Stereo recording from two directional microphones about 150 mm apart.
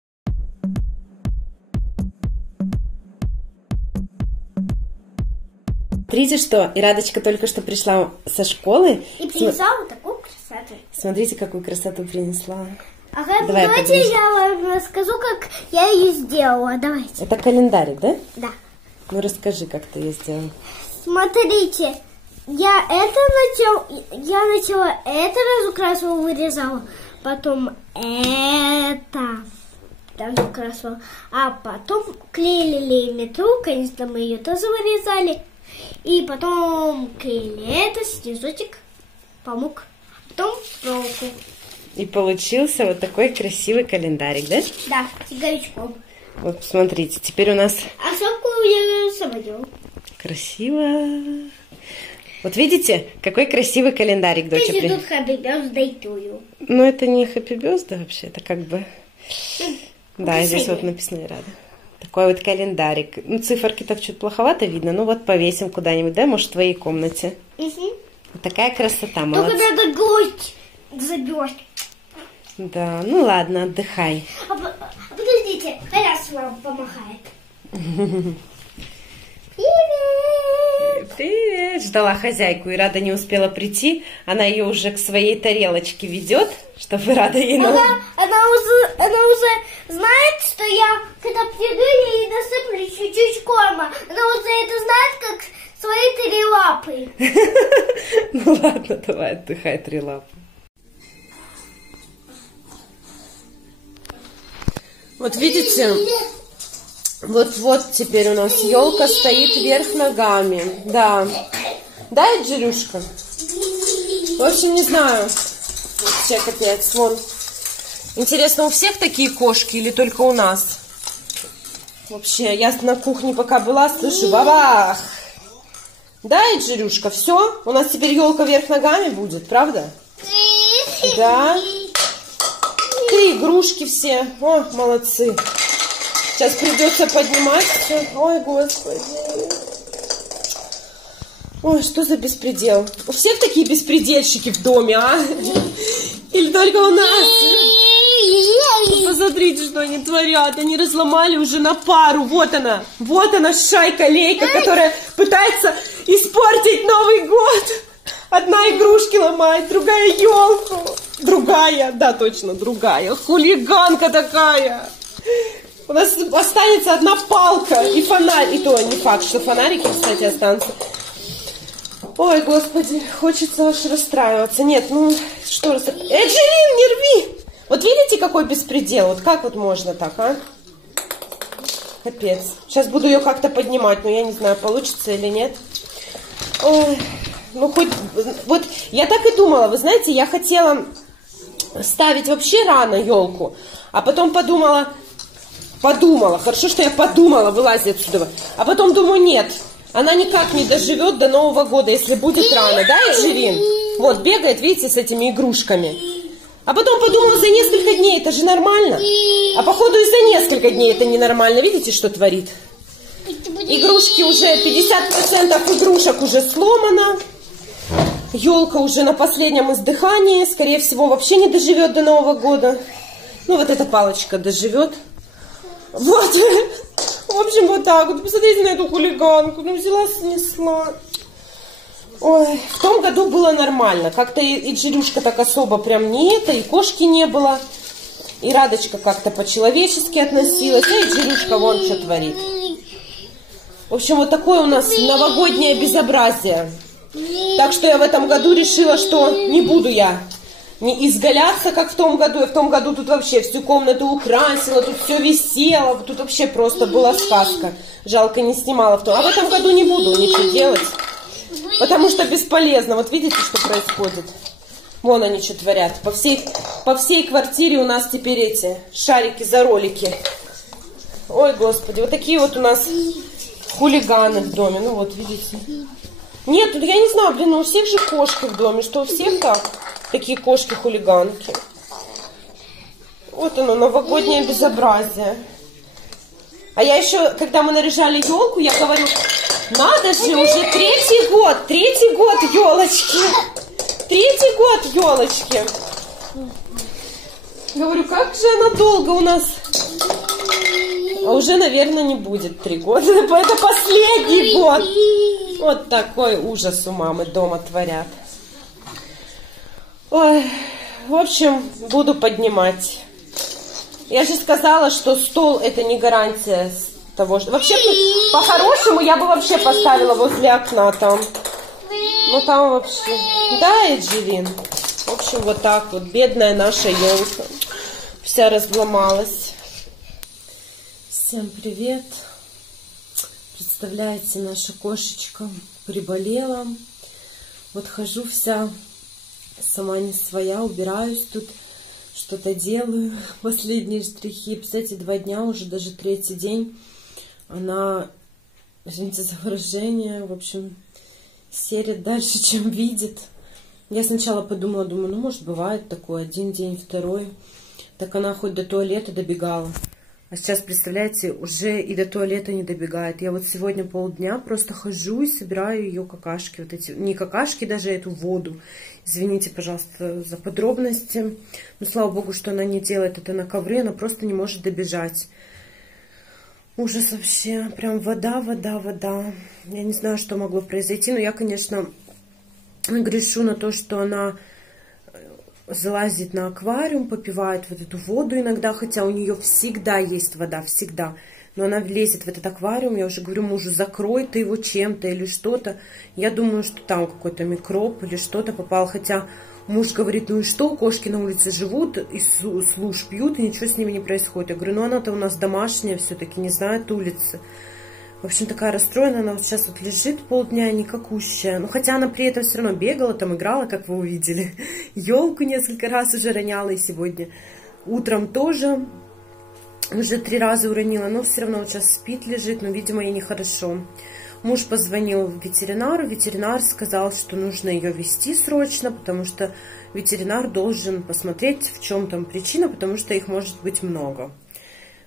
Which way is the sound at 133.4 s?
30° right (ahead or behind).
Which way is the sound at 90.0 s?
20° right (ahead or behind).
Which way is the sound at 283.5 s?
40° right (ahead or behind).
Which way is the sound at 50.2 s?
20° right (ahead or behind).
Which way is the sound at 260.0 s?
25° right (ahead or behind).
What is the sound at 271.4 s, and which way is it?
A woman's voice, 30° right (ahead or behind).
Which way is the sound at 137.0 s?
35° right (ahead or behind).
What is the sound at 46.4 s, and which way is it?
Speech, 25° right (ahead or behind).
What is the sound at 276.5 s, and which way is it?
A woman's voice, 40° right (ahead or behind).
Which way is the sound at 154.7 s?
25° right (ahead or behind).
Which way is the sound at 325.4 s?
40° right (ahead or behind).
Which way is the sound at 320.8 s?
35° right (ahead or behind).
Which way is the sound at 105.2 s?
10° right (ahead or behind).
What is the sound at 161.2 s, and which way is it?
A woman's voice, 25° right (ahead or behind).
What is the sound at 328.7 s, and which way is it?
Speech, 25° right (ahead or behind).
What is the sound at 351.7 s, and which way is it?
Speech, 35° right (ahead or behind).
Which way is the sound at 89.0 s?
50° right (ahead or behind).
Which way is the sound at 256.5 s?
25° right (ahead or behind).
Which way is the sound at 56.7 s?
20° right (ahead or behind).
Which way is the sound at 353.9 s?
40° right (ahead or behind).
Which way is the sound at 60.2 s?
20° right (ahead or behind).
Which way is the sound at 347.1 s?
40° right (ahead or behind).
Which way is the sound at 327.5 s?
55° right (ahead or behind).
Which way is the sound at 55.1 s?
35° left (ahead or behind).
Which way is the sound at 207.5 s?
40° right (ahead or behind).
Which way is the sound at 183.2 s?
45° right (ahead or behind).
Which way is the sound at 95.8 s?
10° right (ahead or behind).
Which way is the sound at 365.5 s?
10° right (ahead or behind).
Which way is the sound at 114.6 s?
25° right (ahead or behind).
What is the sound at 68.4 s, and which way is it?
Speech, 25° right (ahead or behind).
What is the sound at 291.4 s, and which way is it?
A woman's voice, 50° right (ahead or behind).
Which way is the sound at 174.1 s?
50° right (ahead or behind).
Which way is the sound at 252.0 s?
20° right (ahead or behind).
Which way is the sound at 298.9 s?
50° right (ahead or behind).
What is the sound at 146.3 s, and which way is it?
A man's voice, 30° right (ahead or behind).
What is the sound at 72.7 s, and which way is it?
A woman's voice, 15° right (ahead or behind).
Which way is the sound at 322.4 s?
25° right (ahead or behind).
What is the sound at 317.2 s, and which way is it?
Speech, 30° right (ahead or behind).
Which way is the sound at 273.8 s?
55° right (ahead or behind).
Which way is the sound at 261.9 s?
40° right (ahead or behind).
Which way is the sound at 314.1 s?
35° right (ahead or behind).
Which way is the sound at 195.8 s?
40° right (ahead or behind).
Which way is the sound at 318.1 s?
15° right (ahead or behind).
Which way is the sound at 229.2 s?
35° right (ahead or behind).